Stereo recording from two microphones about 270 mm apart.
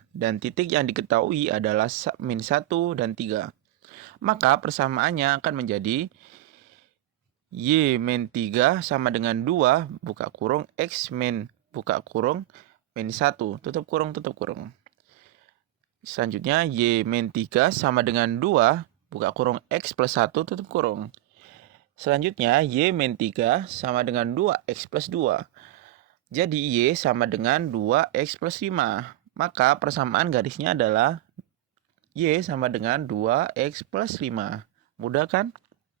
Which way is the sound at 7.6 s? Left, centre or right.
Right.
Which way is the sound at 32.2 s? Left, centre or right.
Right.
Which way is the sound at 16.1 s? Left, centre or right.
Right.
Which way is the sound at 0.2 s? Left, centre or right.
Right.